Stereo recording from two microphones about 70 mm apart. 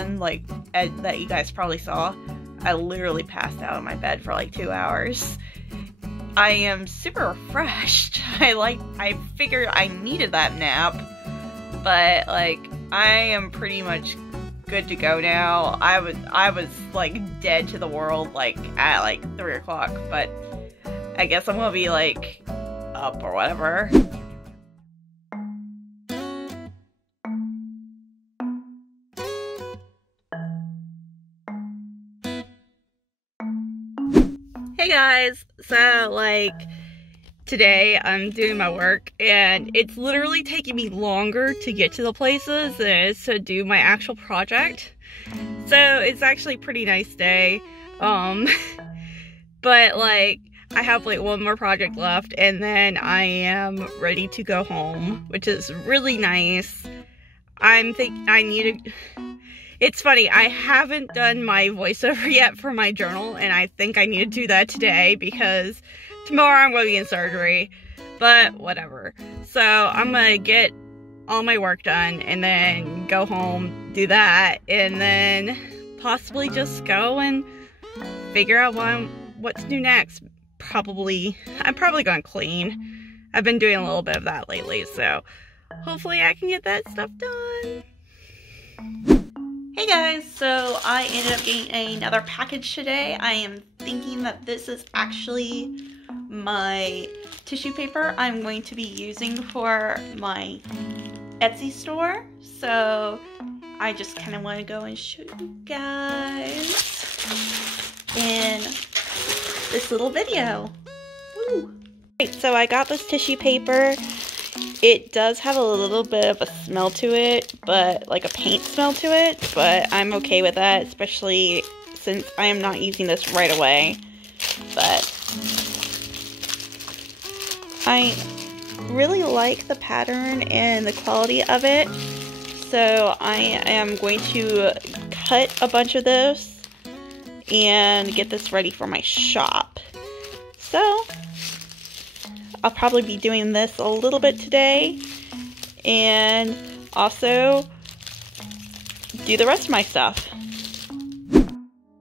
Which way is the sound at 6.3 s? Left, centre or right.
Centre.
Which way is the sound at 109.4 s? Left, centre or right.
Centre.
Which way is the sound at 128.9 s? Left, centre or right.
Right.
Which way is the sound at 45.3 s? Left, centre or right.
Centre.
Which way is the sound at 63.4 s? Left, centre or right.
Centre.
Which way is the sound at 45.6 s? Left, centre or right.
Right.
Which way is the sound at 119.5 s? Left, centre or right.
Centre.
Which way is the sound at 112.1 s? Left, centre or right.
Centre.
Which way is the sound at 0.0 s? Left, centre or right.
Centre.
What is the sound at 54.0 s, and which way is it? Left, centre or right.
Speech, right.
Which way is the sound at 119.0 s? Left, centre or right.
Right.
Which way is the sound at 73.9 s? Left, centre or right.
Centre.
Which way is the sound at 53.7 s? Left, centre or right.
Centre.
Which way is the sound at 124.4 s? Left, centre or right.
Centre.